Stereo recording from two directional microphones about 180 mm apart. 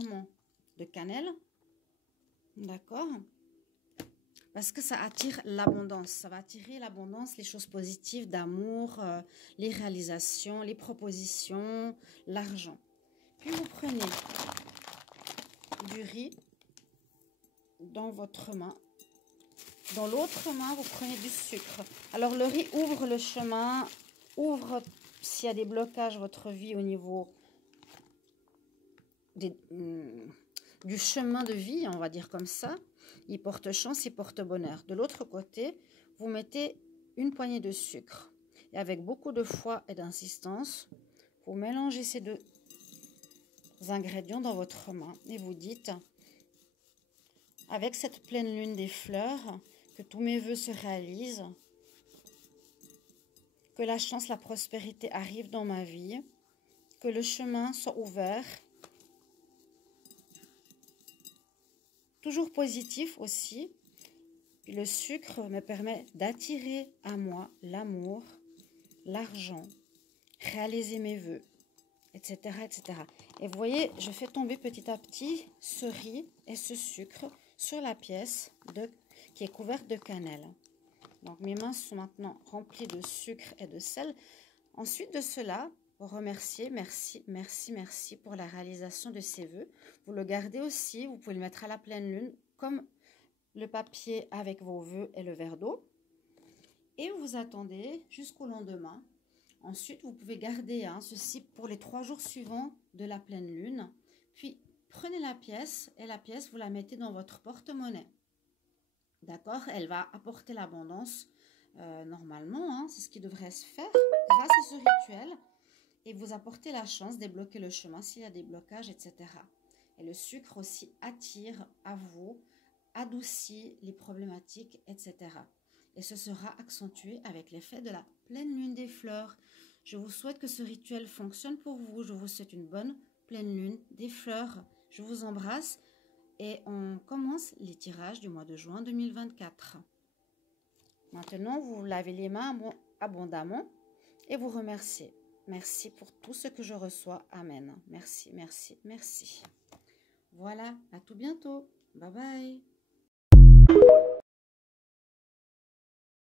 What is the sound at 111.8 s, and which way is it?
Speech, 35° left (ahead or behind).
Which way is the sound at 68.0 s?
50° left (ahead or behind).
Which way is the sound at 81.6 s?
35° left (ahead or behind).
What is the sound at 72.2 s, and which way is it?
Speech, 20° left (ahead or behind).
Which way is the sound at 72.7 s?
35° left (ahead or behind).